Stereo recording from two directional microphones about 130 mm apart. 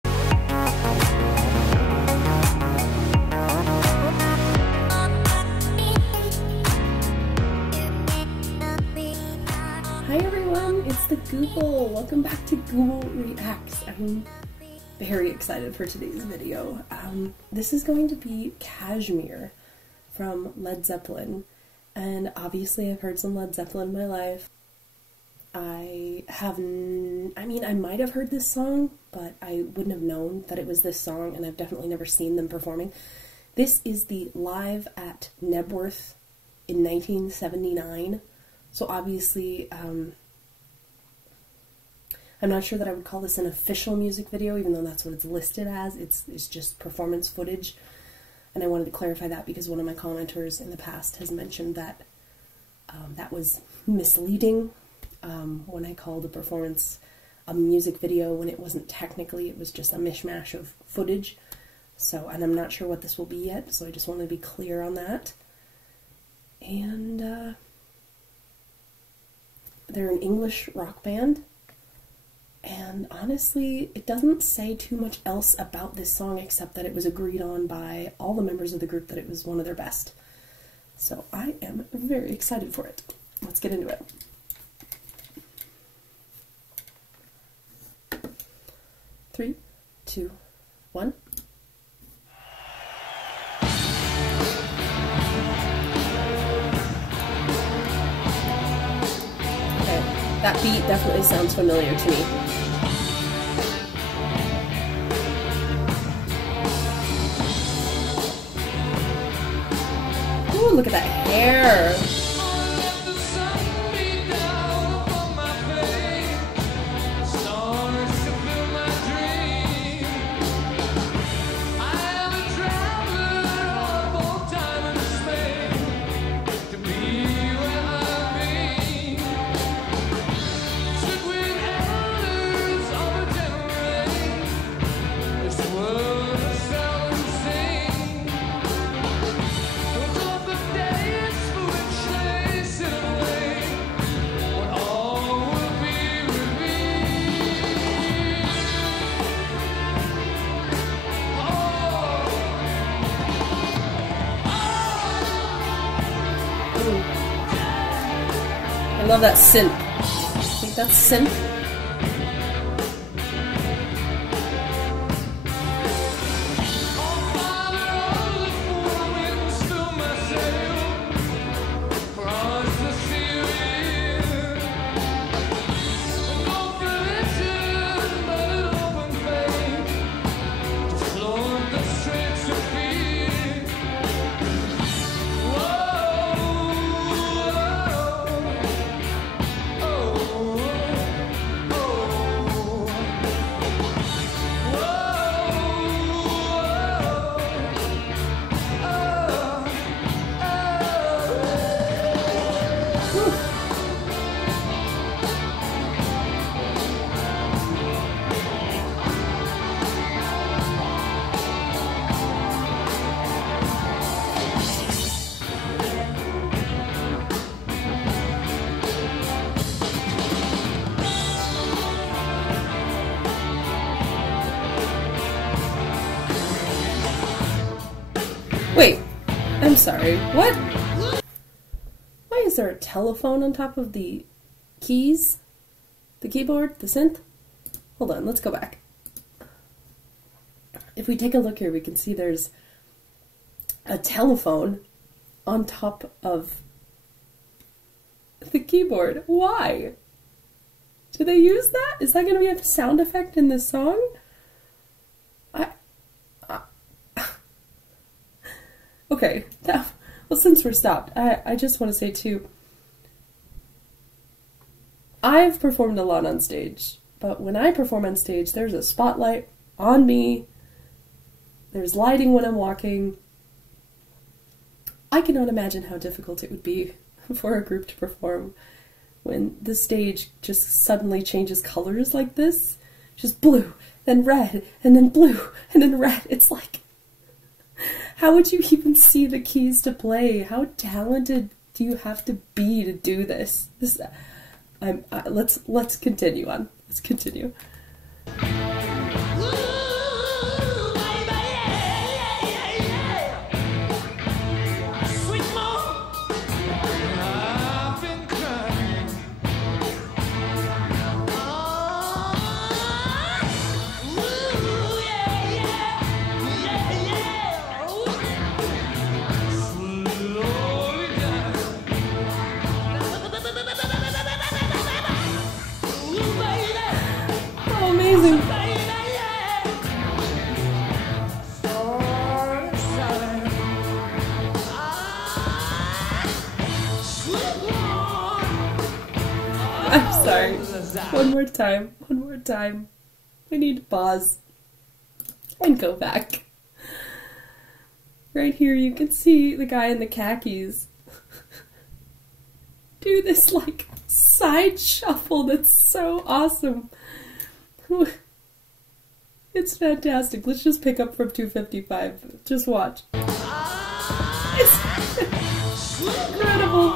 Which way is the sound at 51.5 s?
15° left (ahead or behind).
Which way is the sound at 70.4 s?
15° left (ahead or behind).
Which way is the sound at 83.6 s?
5° left (ahead or behind).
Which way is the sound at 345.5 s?
20° left (ahead or behind).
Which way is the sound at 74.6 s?
15° left (ahead or behind).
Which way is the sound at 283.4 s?
15° left (ahead or behind).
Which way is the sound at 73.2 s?
5° left (ahead or behind).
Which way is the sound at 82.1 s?
15° left (ahead or behind).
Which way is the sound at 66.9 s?
5° left (ahead or behind).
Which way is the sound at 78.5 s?
10° left (ahead or behind).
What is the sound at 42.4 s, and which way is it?
A woman's voice, 15° left (ahead or behind).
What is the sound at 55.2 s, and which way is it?
Speech, 10° left (ahead or behind).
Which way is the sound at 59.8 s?
10° left (ahead or behind).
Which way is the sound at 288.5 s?
20° left (ahead or behind).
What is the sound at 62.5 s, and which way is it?
Speech, 10° left (ahead or behind).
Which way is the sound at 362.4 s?
20° left (ahead or behind).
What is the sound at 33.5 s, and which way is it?
A woman's voice, 25° left (ahead or behind).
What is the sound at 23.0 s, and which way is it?
A woman's voice, 15° left (ahead or behind).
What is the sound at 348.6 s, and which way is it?
A woman's voice, 20° left (ahead or behind).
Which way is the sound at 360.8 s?
Centre (ahead or behind).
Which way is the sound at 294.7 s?
5° left (ahead or behind).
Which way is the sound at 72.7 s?
15° left (ahead or behind).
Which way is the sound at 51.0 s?
Centre (ahead or behind).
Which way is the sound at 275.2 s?
15° left (ahead or behind).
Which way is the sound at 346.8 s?
Centre (ahead or behind).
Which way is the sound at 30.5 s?
15° left (ahead or behind).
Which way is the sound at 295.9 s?
25° left (ahead or behind).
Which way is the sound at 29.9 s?
5° left (ahead or behind).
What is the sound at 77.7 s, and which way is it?
Speech, 25° left (ahead or behind).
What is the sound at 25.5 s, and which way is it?
A woman's voice, 20° left (ahead or behind).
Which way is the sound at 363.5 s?
Centre (ahead or behind).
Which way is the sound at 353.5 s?
20° left (ahead or behind).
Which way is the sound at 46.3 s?
15° left (ahead or behind).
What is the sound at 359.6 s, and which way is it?
A woman's voice, 10° left (ahead or behind).